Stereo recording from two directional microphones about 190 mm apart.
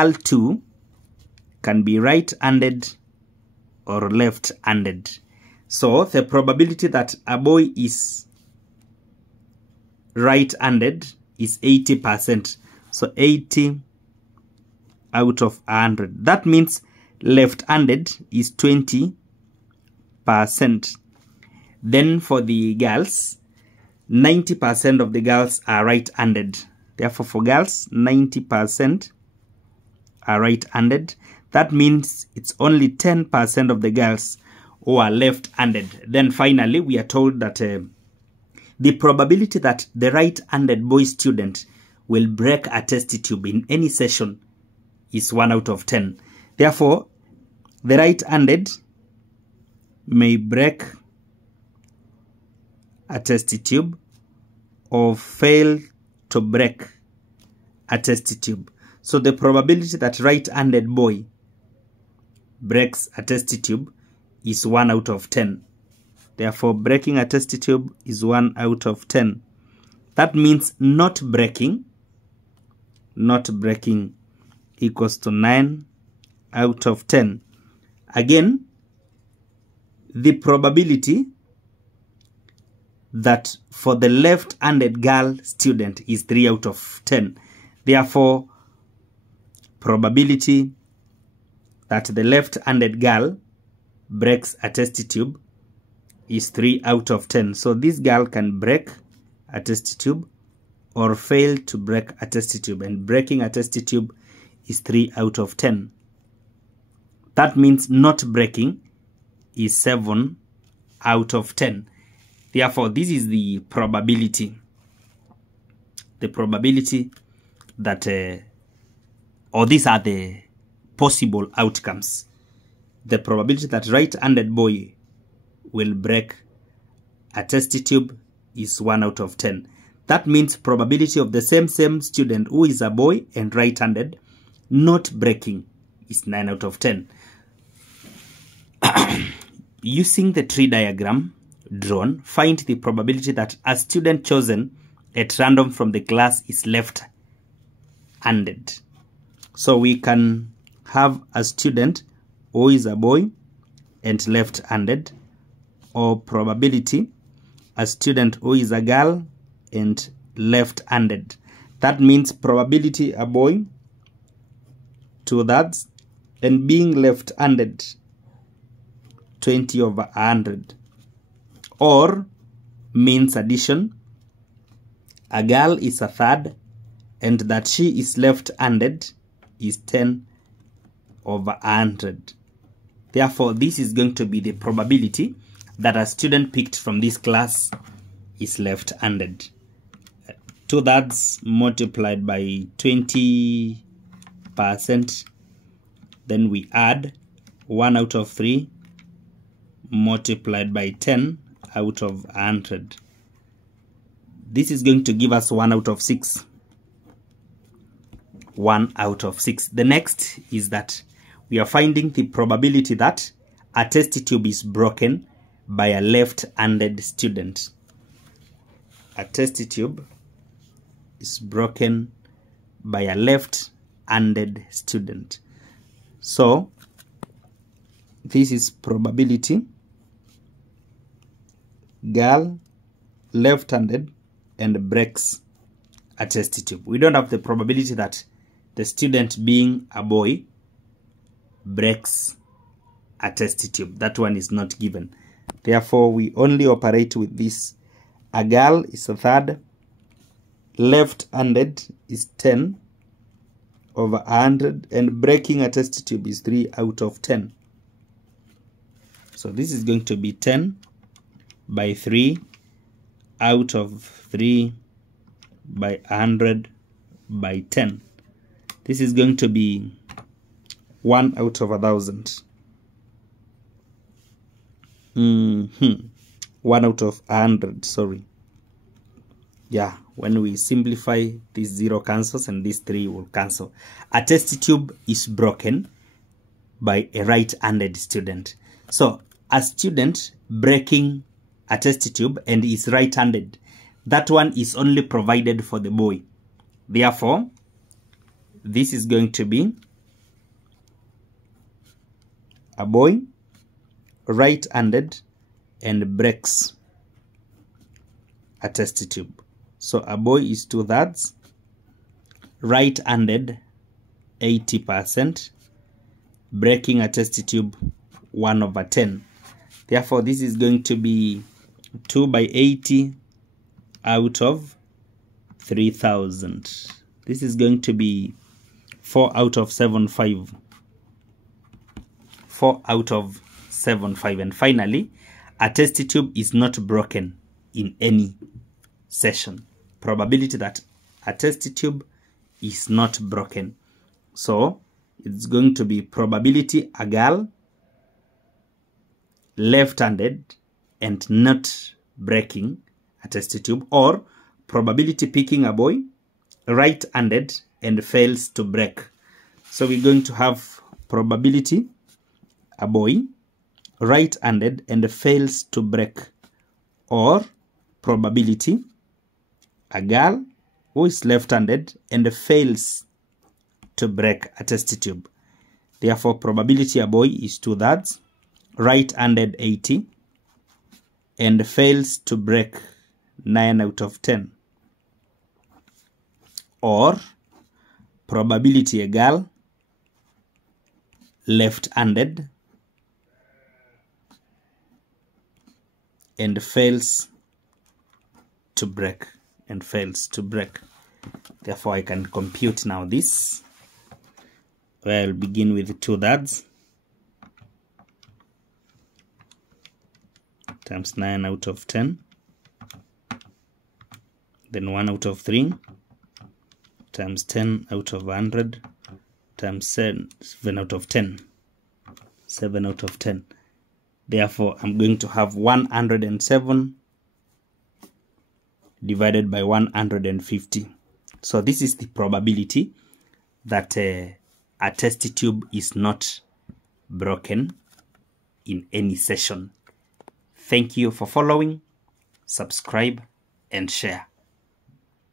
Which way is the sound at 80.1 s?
20° right (ahead or behind).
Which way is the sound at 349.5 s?
15° right (ahead or behind).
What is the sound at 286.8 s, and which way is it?
Speech, 20° right (ahead or behind).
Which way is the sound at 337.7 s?
20° right (ahead or behind).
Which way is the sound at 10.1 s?
15° right (ahead or behind).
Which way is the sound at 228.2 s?
25° right (ahead or behind).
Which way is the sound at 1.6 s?
10° right (ahead or behind).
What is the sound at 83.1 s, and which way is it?
Speech, 20° right (ahead or behind).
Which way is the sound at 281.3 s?
20° right (ahead or behind).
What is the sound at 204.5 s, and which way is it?
Speech, 40° right (ahead or behind).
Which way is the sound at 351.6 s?
15° right (ahead or behind).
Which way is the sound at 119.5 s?
5° right (ahead or behind).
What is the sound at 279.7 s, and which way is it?
Speech, 15° right (ahead or behind).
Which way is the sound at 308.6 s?
20° right (ahead or behind).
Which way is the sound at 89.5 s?
15° right (ahead or behind).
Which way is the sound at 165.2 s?
20° right (ahead or behind).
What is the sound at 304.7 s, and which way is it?
Speech, 20° right (ahead or behind).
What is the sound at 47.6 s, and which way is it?
Speech, 15° right (ahead or behind).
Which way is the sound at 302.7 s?
20° right (ahead or behind).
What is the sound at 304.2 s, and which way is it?
Speech, 20° right (ahead or behind).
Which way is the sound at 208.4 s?
10° right (ahead or behind).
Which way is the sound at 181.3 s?
20° right (ahead or behind).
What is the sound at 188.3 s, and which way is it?
Speech, 25° right (ahead or behind).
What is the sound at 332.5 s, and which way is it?
Speech, 15° right (ahead or behind).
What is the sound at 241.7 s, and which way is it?
Speech, 15° right (ahead or behind).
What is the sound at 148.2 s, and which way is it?
Speech, 15° right (ahead or behind).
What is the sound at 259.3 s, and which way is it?
Speech, 25° right (ahead or behind).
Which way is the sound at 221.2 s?
20° right (ahead or behind).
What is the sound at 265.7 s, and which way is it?
Speech, 40° right (ahead or behind).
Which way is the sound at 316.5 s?
25° right (ahead or behind).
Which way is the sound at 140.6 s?
10° right (ahead or behind).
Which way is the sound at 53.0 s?
10° right (ahead or behind).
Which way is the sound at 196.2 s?
35° right (ahead or behind).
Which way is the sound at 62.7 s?
15° right (ahead or behind).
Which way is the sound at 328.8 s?
40° right (ahead or behind).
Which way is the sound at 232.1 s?
20° right (ahead or behind).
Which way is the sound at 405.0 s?
40° right (ahead or behind).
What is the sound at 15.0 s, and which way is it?
Speech, 10° right (ahead or behind).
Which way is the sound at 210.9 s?
5° right (ahead or behind).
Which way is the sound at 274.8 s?
25° right (ahead or behind).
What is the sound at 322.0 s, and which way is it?
Speech, 35° right (ahead or behind).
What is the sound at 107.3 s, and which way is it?
Speech, 10° right (ahead or behind).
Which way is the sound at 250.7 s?
20° right (ahead or behind).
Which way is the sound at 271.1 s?
25° right (ahead or behind).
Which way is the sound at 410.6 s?
40° right (ahead or behind).